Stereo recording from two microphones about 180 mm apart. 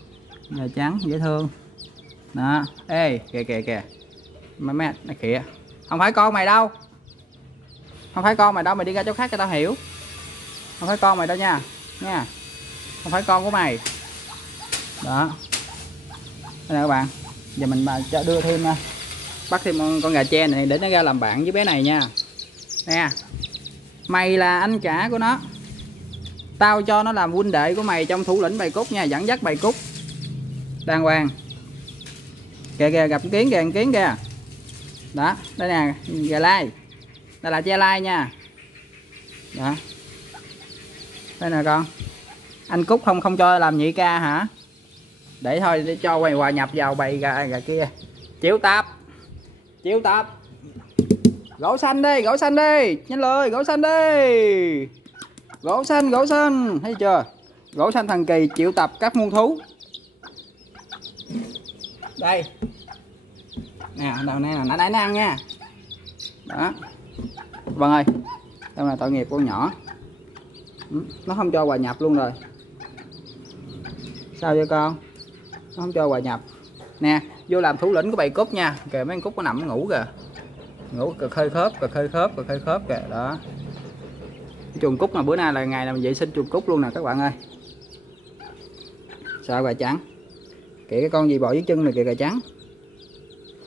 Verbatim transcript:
Mèo trắng dễ thương. Đó, ê, kìa kìa kìa. Mấy mấy nó kìa. Không phải con mày đâu. Không phải con mày đâu, mày đi ra chỗ khác cho tao hiểu. Không phải con mày đâu nha. Nha. Không phải con của mày. Đó. Đây nè các bạn. Giờ mình mà đưa thêm bắt thêm con gà tre này để nó ra làm bạn với bé này nha. Nè. Mày là anh cả của nó. Tao cho nó làm huynh đệ của mày trong thủ lĩnh bầy cút nha, dẫn dắt bầy cút. Đàng hoàng. Kìa kìa, gặp kiến kìa, kiến kìa. Đó, đây nè, gà lai. Đây là tre lai nha. Đó. Đây nè con. Anh Cút không không cho làm nhị ca hả? Để thôi, để cho mày hòa nhập vào bầy gà, gà kia. Chiếu táp. Chiếu táp. Gỗ xanh đi, gỗ xanh đi. Nhanh lời, gỗ xanh đi. Gỗ xanh, gỗ xanh. Thấy chưa? Gỗ xanh thần kỳ chịu tập các muôn thú. Đây. Nè, đầu này là nãy nãy nó ăn nha. Đó. Vâng ơi. Đây là tội nghiệp con nhỏ. Nó không cho hòa nhập luôn rồi. Sao vậy con? Nó không cho hòa nhập. Nè, vô làm thủ lĩnh của bầy cút nha. Kìa mấy con cút nó nằm ngủ kìa. Ngủ cực hơi khớp, cực hơi khớp, cực hơi khớp kìa. Đó. Chuồng cút mà bữa nay là ngày là mình vệ sinh chuồng cút luôn nè các bạn ơi. Sao gà trắng? Kìa cái con gì bò dưới chân này kìa gà trắng.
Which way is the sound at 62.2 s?
50° left (ahead or behind).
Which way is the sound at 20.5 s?
25° left (ahead or behind).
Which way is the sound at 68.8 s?
Centre (ahead or behind).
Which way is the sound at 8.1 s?
5° left (ahead or behind).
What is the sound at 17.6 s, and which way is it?
Speech, 5° right (ahead or behind).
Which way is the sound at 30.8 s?
Centre (ahead or behind).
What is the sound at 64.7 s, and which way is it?
Speech, 15° left (ahead or behind).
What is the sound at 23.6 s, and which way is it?
Speech, 5° right (ahead or behind).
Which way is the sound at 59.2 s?
Centre (ahead or behind).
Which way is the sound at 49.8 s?
40° left (ahead or behind).